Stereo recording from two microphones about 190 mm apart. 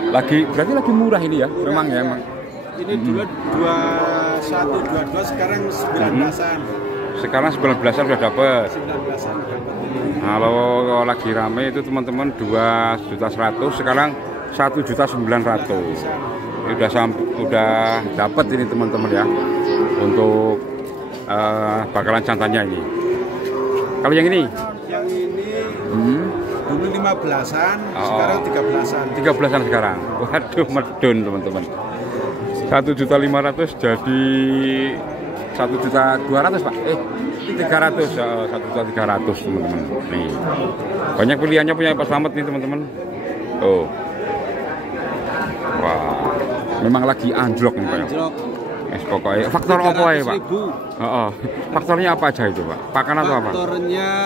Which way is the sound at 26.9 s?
60° right (ahead or behind).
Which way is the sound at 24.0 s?
5° right (ahead or behind).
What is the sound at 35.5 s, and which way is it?
A man's voice, 15° right (ahead or behind).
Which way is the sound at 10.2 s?
5° right (ahead or behind).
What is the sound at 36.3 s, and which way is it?
A man's voice, 20° right (ahead or behind).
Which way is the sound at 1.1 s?
25° right (ahead or behind).